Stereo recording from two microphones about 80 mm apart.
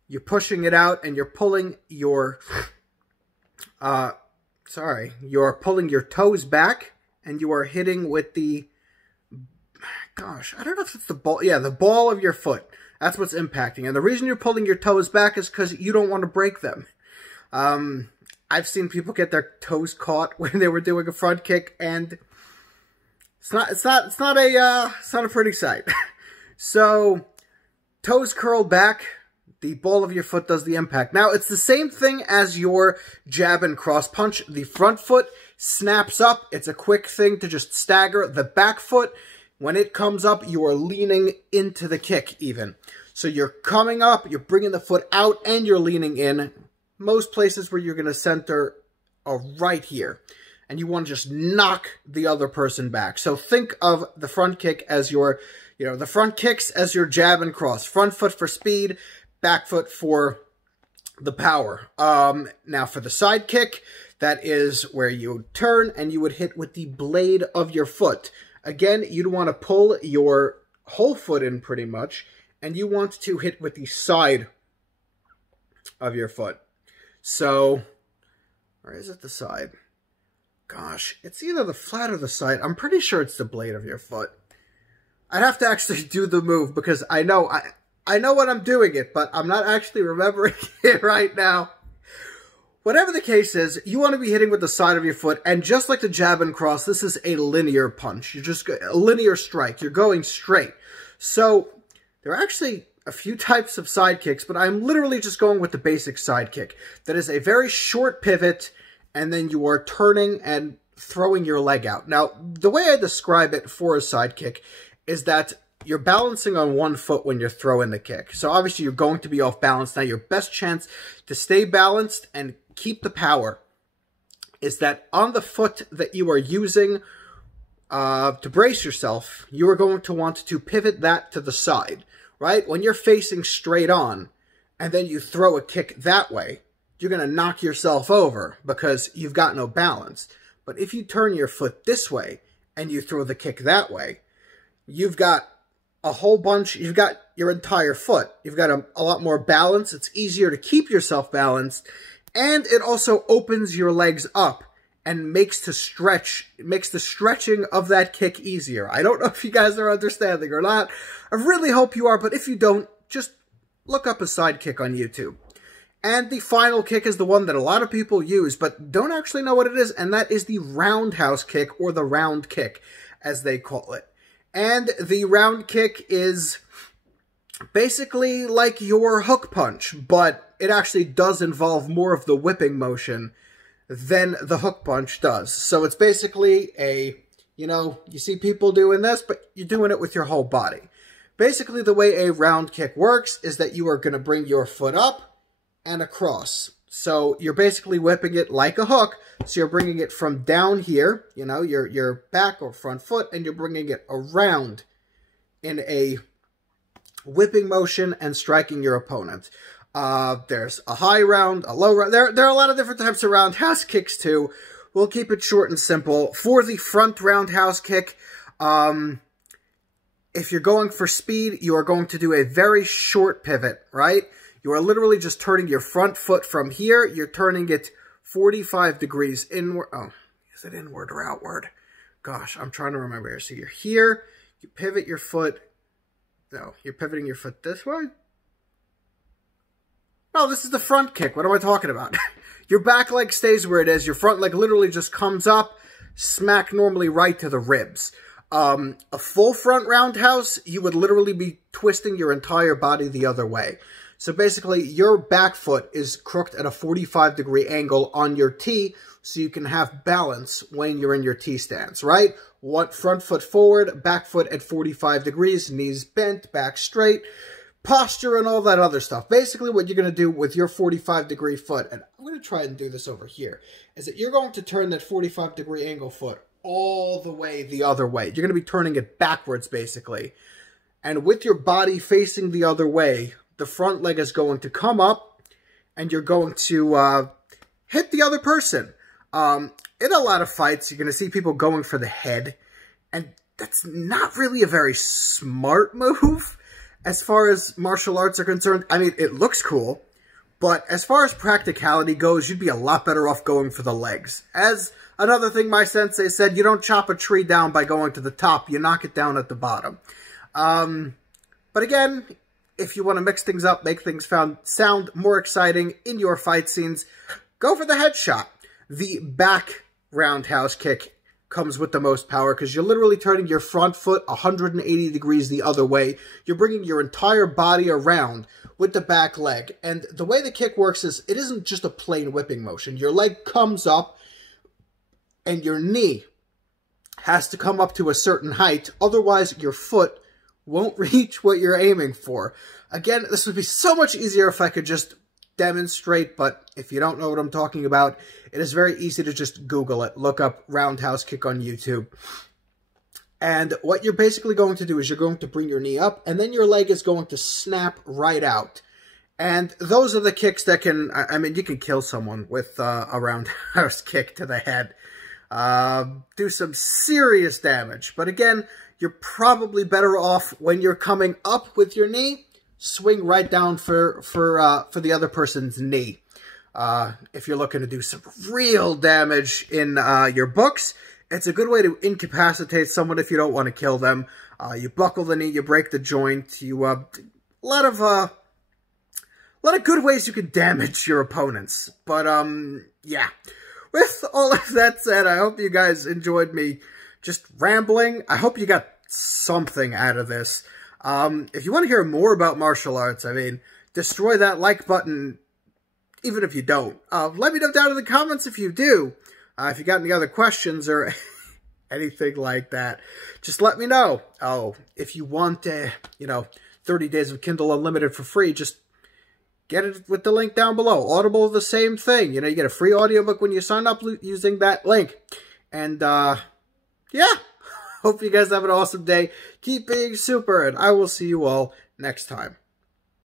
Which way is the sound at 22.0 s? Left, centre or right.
Right.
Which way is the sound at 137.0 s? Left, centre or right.
Right.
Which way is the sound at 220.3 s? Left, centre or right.
Right.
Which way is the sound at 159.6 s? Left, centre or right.
Right.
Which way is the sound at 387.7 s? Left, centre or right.
Right.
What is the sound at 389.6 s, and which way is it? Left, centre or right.
Speech, right.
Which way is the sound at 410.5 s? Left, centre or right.
Right.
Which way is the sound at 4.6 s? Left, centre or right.
Centre.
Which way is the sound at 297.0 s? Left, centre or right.
Right.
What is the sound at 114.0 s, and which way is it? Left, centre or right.
Speech, right.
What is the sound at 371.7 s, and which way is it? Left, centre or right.
Speech, right.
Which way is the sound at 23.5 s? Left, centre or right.
Right.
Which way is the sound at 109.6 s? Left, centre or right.
Right.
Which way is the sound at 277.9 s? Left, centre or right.
Right.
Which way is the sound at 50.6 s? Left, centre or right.
Centre.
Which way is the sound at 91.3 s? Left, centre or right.
Right.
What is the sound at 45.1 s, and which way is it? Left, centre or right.
Speech, right.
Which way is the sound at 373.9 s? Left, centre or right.
Right.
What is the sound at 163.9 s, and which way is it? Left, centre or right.
Speech, right.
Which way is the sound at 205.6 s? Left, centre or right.
Right.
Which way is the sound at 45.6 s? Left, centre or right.
Right.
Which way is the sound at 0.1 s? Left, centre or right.
Right.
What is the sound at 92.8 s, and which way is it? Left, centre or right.
Speech, right.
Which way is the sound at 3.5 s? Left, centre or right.
Centre.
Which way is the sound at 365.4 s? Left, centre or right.
Right.